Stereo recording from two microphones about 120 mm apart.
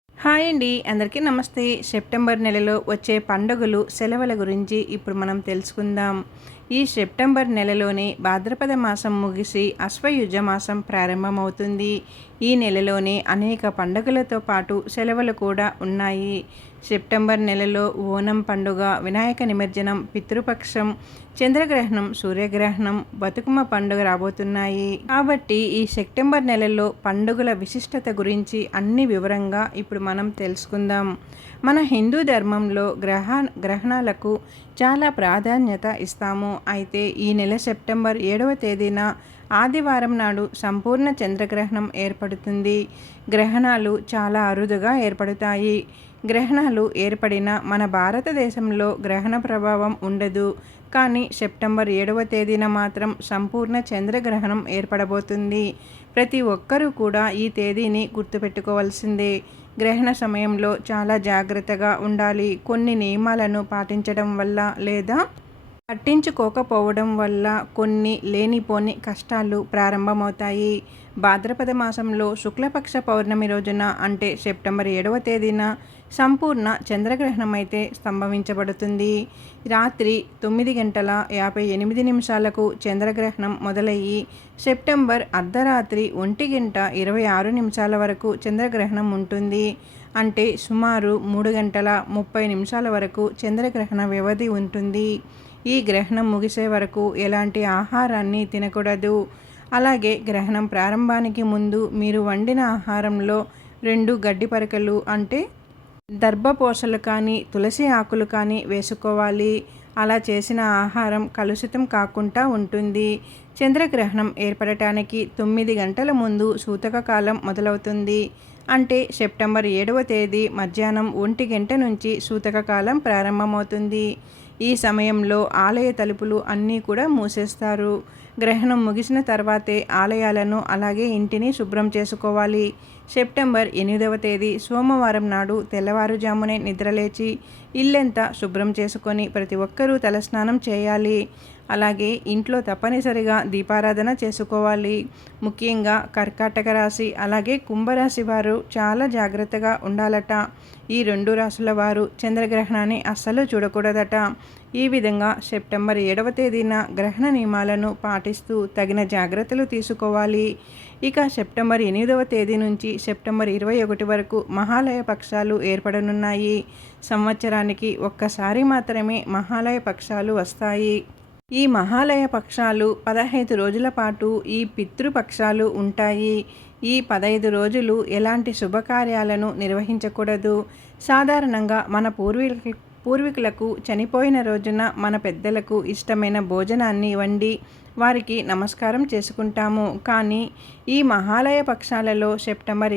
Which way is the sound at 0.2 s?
15° left (ahead or behind).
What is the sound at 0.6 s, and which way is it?
A woman's voice, 15° left (ahead or behind).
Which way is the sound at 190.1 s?
20° left (ahead or behind).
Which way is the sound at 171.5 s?
20° left (ahead or behind).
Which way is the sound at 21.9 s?
5° left (ahead or behind).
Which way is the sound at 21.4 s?
20° left (ahead or behind).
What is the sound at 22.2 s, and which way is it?
A woman's voice, 20° left (ahead or behind).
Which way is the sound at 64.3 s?
20° left (ahead or behind).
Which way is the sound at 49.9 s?
10° left (ahead or behind).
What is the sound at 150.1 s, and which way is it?
Speech, 20° left (ahead or behind).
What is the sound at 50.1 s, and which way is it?
Speech, 20° left (ahead or behind).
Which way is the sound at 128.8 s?
20° left (ahead or behind).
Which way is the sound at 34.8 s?
40° left (ahead or behind).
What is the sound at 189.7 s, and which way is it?
A woman's voice, 5° left (ahead or behind).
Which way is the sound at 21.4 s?
20° left (ahead or behind).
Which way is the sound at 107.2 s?
20° left (ahead or behind).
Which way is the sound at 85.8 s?
25° left (ahead or behind).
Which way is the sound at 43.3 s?
20° left (ahead or behind).